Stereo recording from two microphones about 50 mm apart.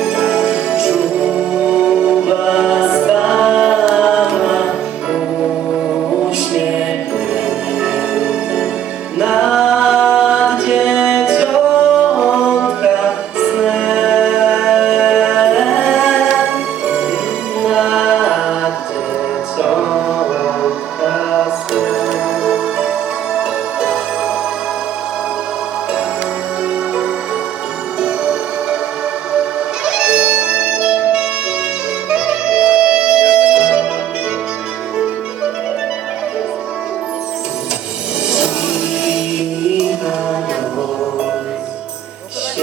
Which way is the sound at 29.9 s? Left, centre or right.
Centre.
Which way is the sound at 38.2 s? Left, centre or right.
Centre.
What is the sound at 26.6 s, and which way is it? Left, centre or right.
Music, centre.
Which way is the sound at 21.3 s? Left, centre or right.
Centre.